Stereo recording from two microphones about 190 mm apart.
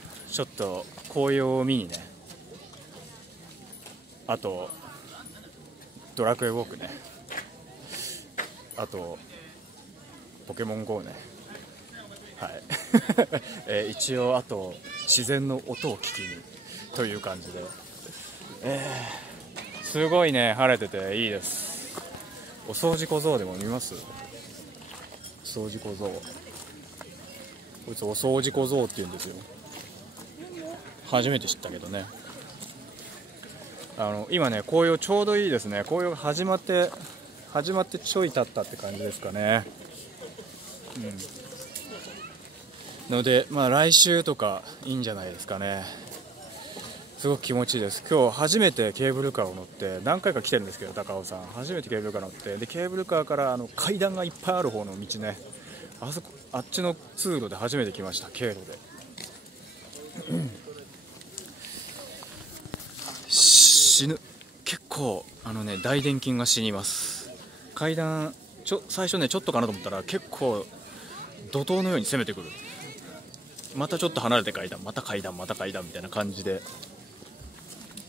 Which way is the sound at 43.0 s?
25° right (ahead or behind).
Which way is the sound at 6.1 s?
20° right (ahead or behind).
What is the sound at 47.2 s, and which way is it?
A man's voice, 20° right (ahead or behind).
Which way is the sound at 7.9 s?
15° right (ahead or behind).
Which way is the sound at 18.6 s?
10° right (ahead or behind).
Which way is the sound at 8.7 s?
15° right (ahead or behind).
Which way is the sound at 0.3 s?
10° right (ahead or behind).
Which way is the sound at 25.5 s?
20° right (ahead or behind).